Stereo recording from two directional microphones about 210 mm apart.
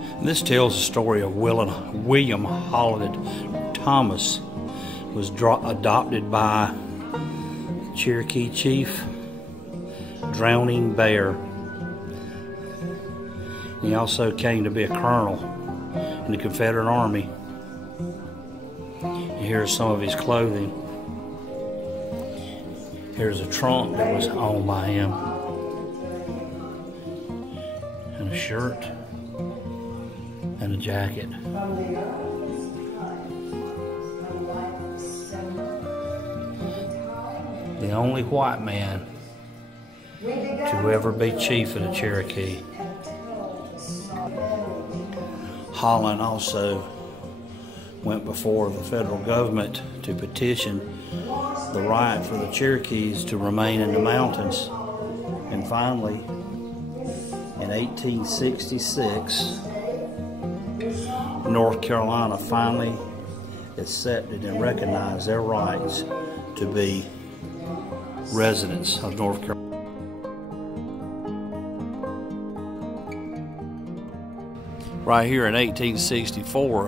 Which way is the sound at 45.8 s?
Centre (ahead or behind).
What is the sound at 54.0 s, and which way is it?
Speech, 15° left (ahead or behind).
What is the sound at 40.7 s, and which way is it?
A man's voice, centre (ahead or behind).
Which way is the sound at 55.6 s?
15° left (ahead or behind).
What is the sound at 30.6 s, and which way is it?
Speech, 5° left (ahead or behind).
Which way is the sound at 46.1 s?
15° left (ahead or behind).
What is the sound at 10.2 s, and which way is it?
A man's voice, 5° left (ahead or behind).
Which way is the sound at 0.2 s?
Centre (ahead or behind).